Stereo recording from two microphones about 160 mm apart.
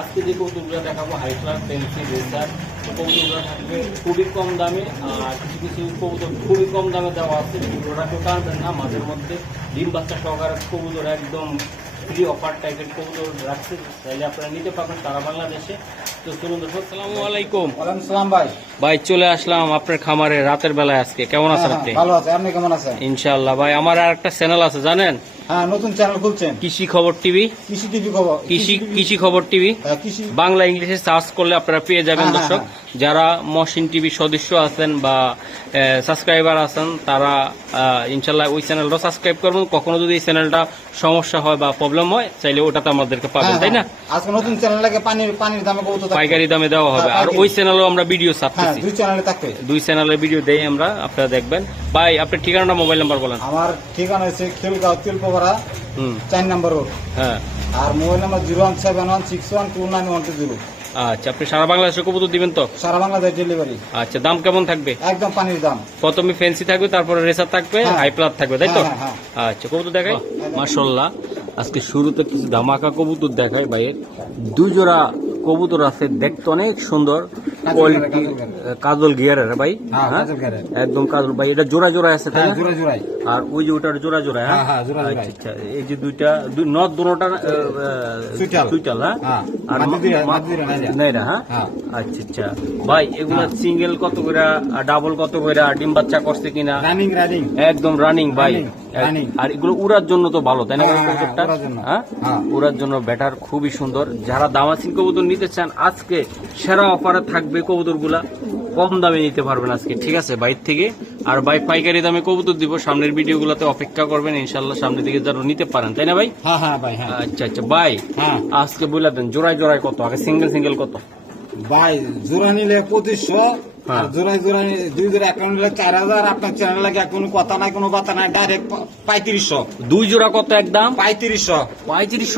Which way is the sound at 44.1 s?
Centre (ahead or behind).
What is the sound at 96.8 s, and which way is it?
Speech, 60° left (ahead or behind).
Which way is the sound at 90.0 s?
65° left (ahead or behind).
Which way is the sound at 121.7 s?
55° left (ahead or behind).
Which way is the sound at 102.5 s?
5° left (ahead or behind).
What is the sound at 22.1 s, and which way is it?
Speech, 5° left (ahead or behind).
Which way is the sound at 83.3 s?
20° right (ahead or behind).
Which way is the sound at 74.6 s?
20° right (ahead or behind).